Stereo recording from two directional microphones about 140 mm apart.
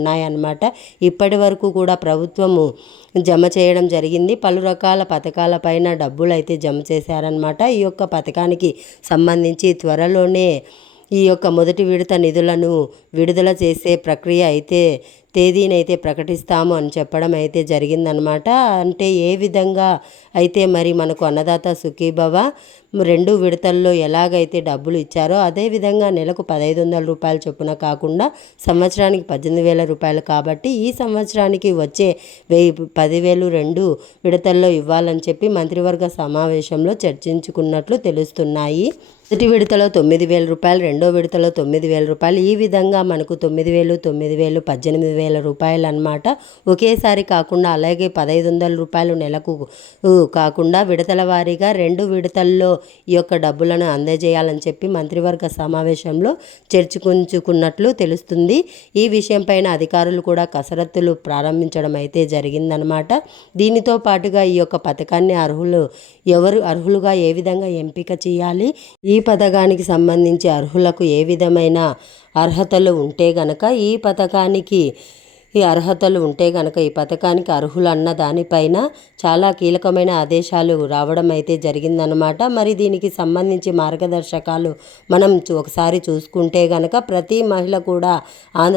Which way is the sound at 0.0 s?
50° left (ahead or behind).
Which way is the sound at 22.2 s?
50° left (ahead or behind).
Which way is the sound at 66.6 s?
45° left (ahead or behind).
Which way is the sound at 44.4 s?
50° left (ahead or behind).